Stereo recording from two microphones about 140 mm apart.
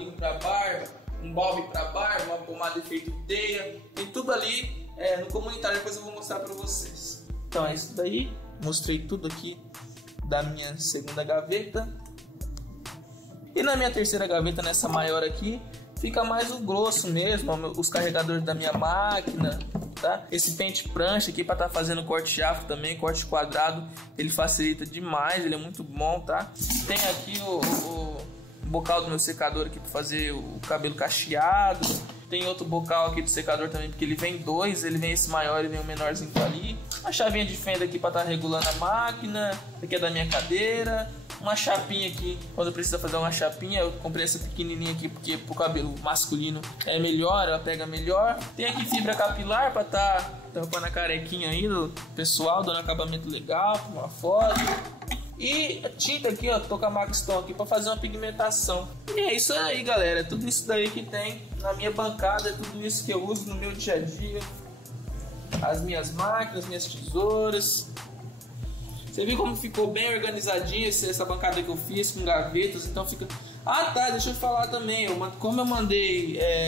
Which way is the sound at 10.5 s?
30° left (ahead or behind).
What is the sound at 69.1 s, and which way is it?
Speech, 50° left (ahead or behind).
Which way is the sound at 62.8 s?
25° left (ahead or behind).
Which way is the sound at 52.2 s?
35° left (ahead or behind).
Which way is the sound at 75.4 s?
50° left (ahead or behind).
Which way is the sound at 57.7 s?
35° left (ahead or behind).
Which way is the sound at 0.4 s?
Centre (ahead or behind).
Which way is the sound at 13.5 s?
30° left (ahead or behind).